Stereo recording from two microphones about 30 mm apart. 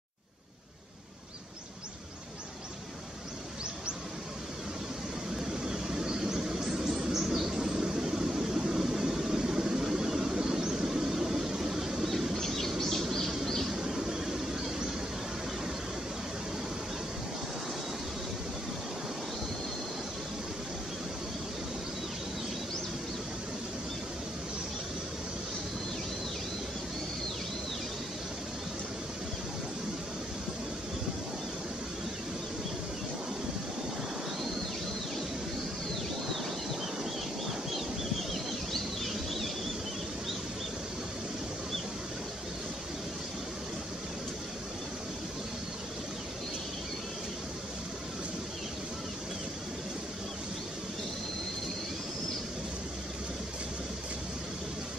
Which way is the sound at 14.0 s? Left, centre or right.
Centre.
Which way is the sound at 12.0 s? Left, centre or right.
Centre.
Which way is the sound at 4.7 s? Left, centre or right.
Right.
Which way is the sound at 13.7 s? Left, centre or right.
Right.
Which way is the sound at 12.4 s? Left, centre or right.
Centre.